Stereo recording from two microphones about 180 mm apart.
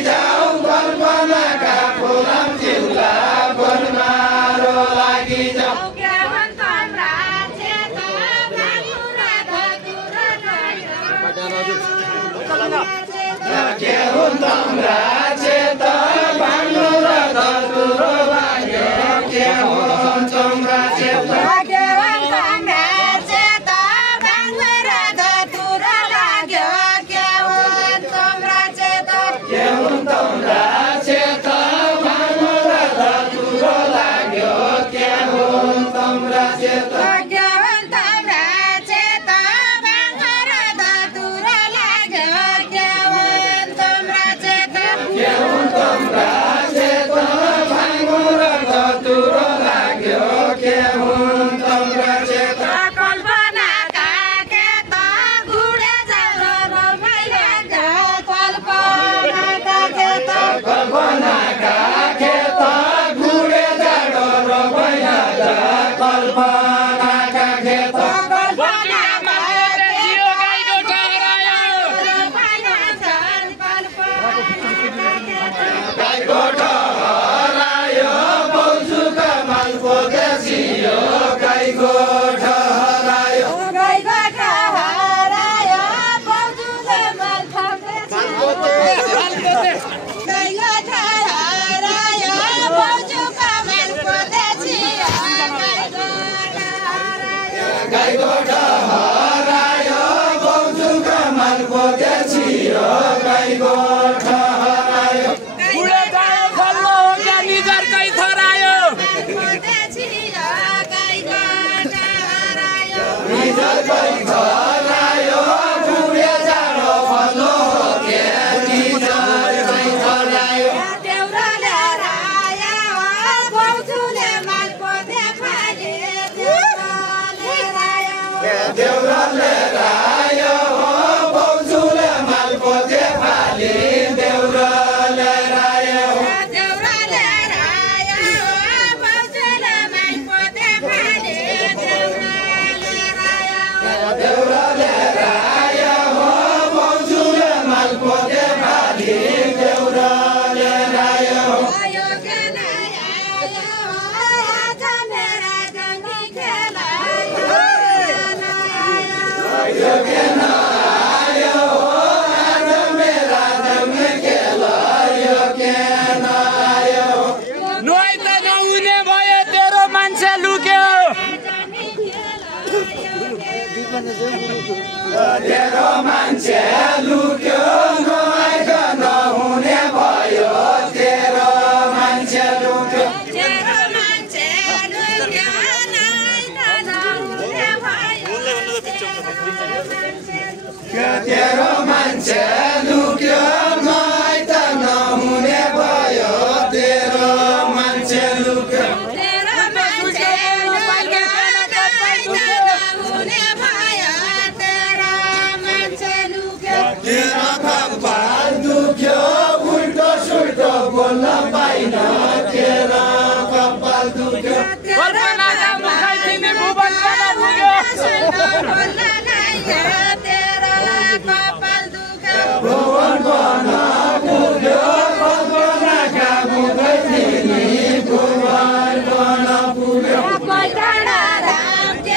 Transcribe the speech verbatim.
जाऊ कल्पनाका फुलम चिउला बनमारो लागि जाऊ के हुन् तम्रा चेत भानु र धतुरो भाग्य के हुन् तम्रा चेत के हुन् तम्रा चेत भानु र धतुरो भाग्य के हुन् तम्रा चेत के हुन् तम्रा चेत भानु र धतुरो भाग्य के हुन् तम्रा चेत तेरो मान्छे लुक्यो नआइकन हुने भयो तेरो मान्छे लुक्यो तेरो मान्छे लुक्यो नआइकन हुने भयो तेरो मान्छे लुक्यो नआइकन हुने भयो तेरो मान्छे लुक्यो बोल्न पाइन तेरो कपाल दुख्यो कल्पनाका मुखै तिमी भुवनमा पुग्यो बोल्न लाग्यो तेरो कपाल दुख्यो भुवन बन पुग्यो कल्पनाका मुखै तिमी भुवन बन पुग्यो।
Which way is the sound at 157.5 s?
60° left (ahead or behind).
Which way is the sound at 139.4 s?
65° left (ahead or behind).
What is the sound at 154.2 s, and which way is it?
Child singing, 20° left (ahead or behind).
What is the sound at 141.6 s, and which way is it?
Vehicle, 65° left (ahead or behind).